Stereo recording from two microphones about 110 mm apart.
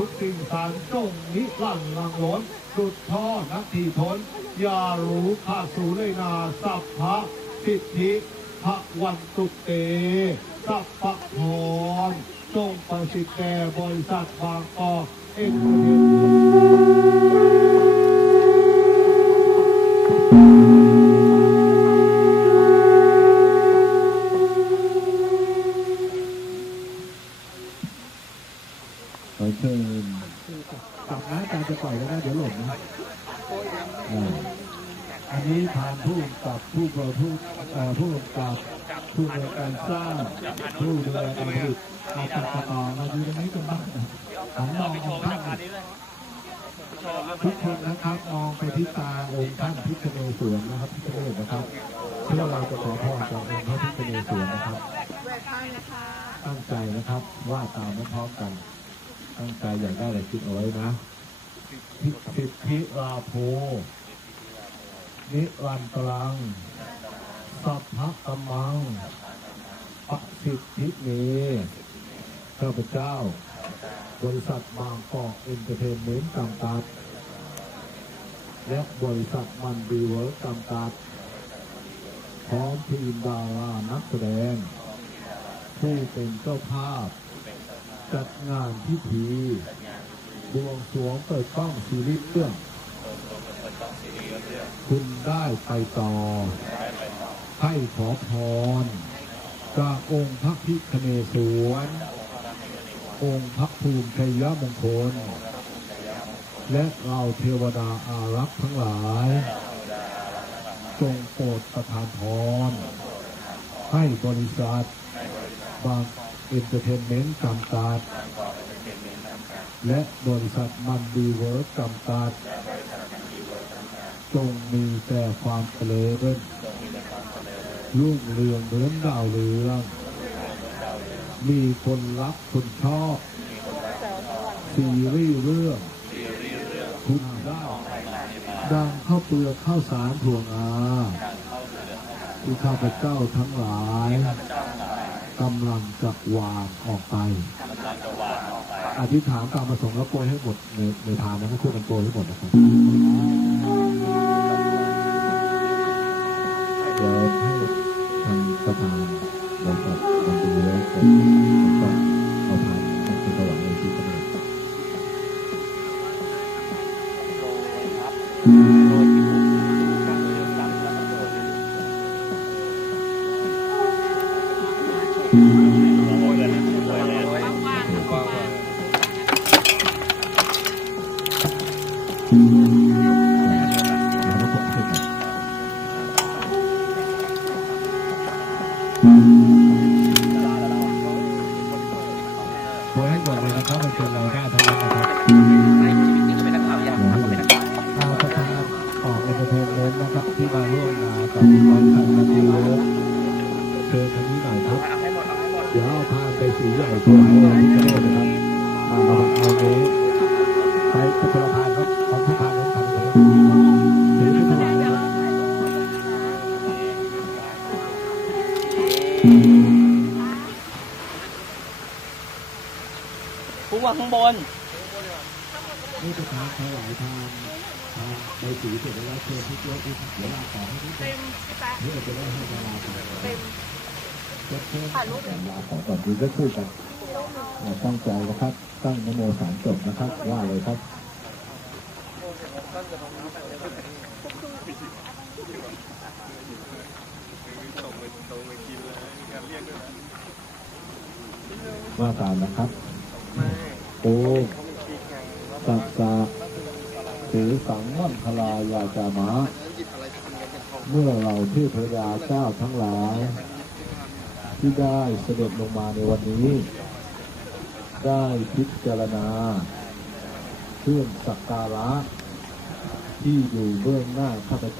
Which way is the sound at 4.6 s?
10° left (ahead or behind).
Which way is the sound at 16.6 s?
35° right (ahead or behind).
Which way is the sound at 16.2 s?
25° right (ahead or behind).